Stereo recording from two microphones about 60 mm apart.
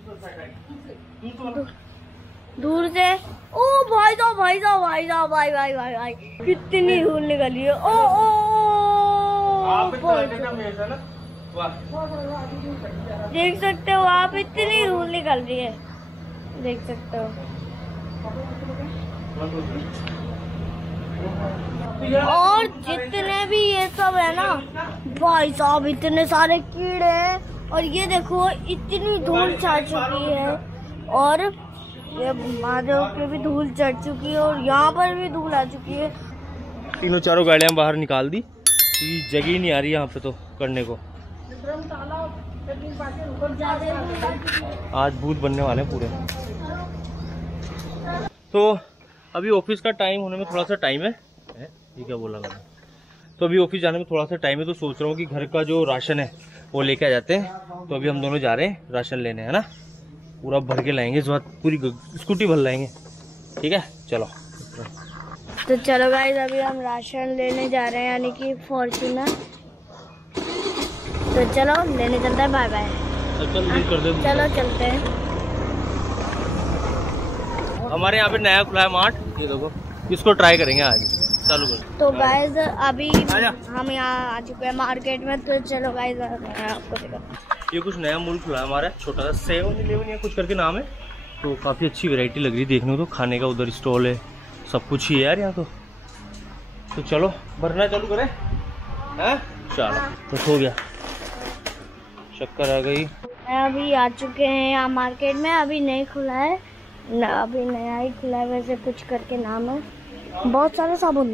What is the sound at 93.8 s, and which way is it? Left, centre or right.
Speech, centre.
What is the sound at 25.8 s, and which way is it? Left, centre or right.
A woman's voice, right.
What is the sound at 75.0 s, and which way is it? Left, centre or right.
Vehicle, right.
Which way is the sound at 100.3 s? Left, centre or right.
Right.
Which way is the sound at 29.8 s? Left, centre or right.
Left.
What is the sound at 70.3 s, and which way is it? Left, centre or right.
Vehicle, right.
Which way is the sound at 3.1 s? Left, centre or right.
Right.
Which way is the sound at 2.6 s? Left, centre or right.
Centre.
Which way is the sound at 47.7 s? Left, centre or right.
Right.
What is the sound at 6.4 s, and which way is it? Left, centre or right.
Speech, centre.